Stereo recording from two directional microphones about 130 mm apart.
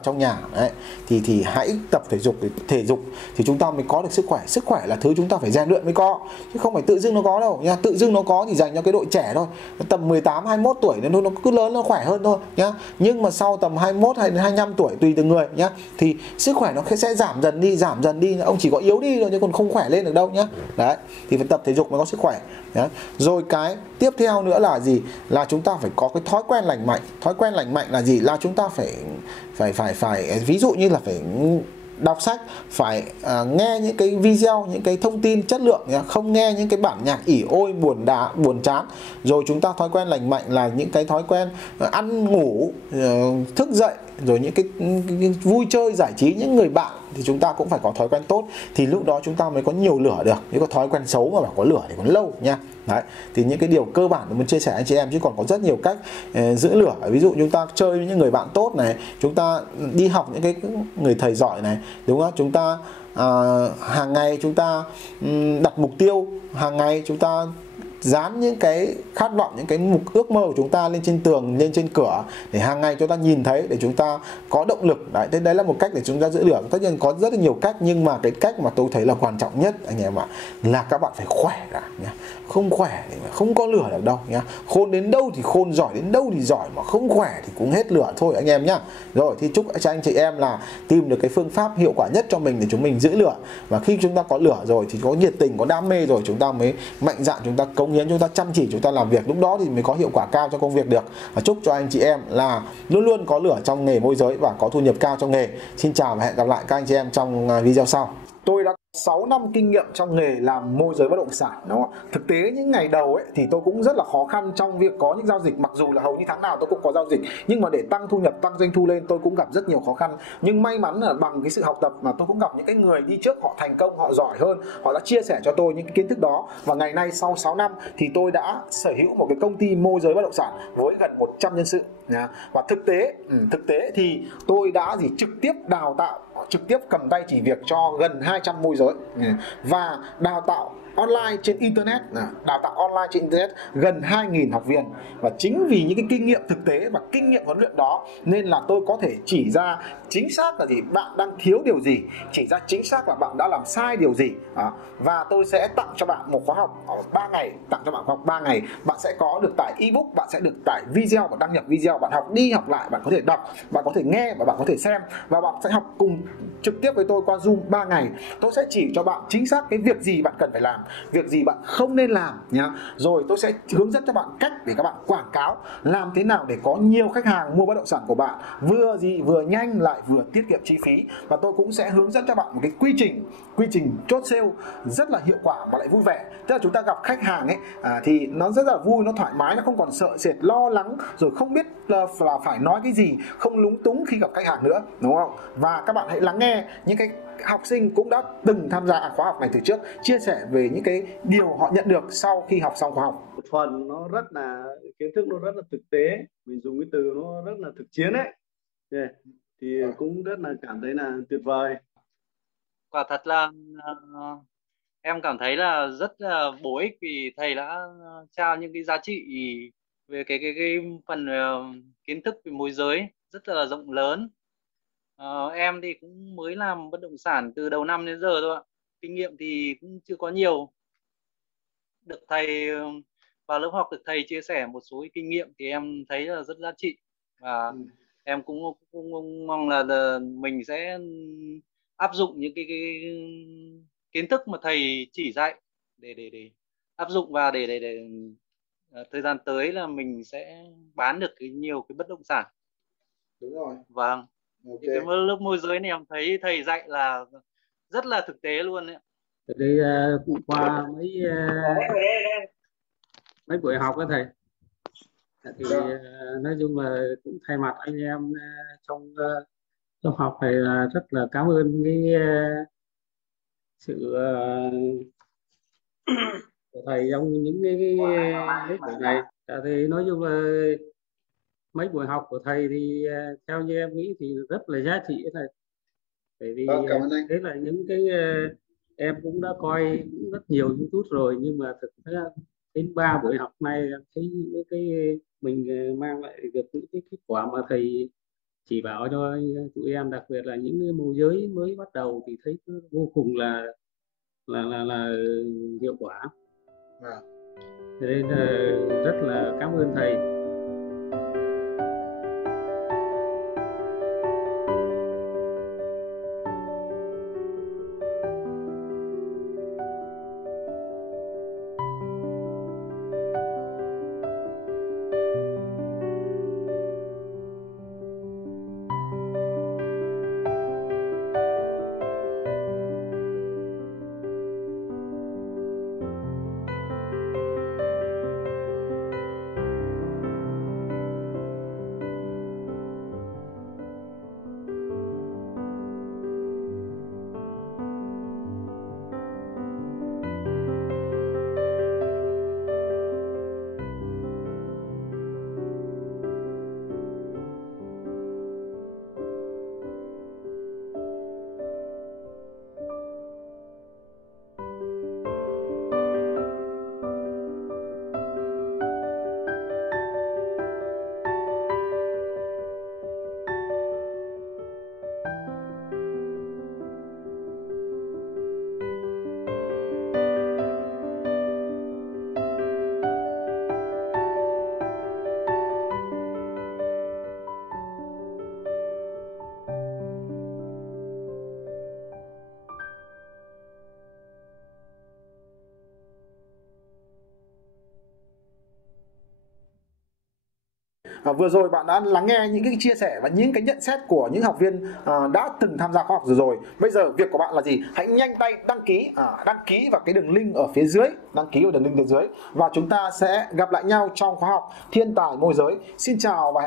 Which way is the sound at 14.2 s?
40° right (ahead or behind).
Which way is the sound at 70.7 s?
50° right (ahead or behind).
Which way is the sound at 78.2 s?
40° right (ahead or behind).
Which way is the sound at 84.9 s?
40° right (ahead or behind).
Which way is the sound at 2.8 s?
45° right (ahead or behind).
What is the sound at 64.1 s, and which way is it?
Speech, 45° right (ahead or behind).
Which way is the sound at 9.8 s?
30° right (ahead or behind).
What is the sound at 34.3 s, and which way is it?
Speech, 60° right (ahead or behind).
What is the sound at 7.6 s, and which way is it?
Speech, 50° right (ahead or behind).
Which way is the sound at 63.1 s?
25° right (ahead or behind).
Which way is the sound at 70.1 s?
25° right (ahead or behind).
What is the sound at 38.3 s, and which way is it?
Speech, 30° right (ahead or behind).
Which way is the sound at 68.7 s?
40° right (ahead or behind).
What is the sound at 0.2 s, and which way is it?
Speech, 40° right (ahead or behind).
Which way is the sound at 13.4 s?
25° right (ahead or behind).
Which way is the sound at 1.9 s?
30° right (ahead or behind).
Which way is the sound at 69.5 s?
40° right (ahead or behind).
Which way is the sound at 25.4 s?
50° right (ahead or behind).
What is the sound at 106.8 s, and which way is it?
Speech, 50° right (ahead or behind).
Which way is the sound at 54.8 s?
45° right (ahead or behind).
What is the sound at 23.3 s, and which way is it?
Speech, 45° right (ahead or behind).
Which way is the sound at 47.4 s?
25° right (ahead or behind).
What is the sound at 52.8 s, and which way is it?
Speech, 30° right (ahead or behind).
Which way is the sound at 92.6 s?
40° right (ahead or behind).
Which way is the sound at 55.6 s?
40° right (ahead or behind).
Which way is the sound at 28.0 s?
30° right (ahead or behind).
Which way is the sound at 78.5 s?
25° right (ahead or behind).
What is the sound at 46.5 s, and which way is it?
Speech, 35° right (ahead or behind).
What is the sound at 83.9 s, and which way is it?
Speech, 25° right (ahead or behind).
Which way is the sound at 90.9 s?
35° right (ahead or behind).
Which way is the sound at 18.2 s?
45° right (ahead or behind).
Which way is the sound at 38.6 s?
45° right (ahead or behind).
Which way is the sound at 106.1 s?
30° right (ahead or behind).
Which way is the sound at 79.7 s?
35° right (ahead or behind).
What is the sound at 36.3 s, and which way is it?
Speech, 55° right (ahead or behind).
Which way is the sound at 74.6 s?
30° right (ahead or behind).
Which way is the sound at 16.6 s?
30° right (ahead or behind).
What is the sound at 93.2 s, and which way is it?
Speech, 25° right (ahead or behind).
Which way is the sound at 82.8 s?
35° right (ahead or behind).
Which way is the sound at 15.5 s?
45° right (ahead or behind).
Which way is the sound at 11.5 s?
45° right (ahead or behind).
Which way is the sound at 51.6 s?
35° right (ahead or behind).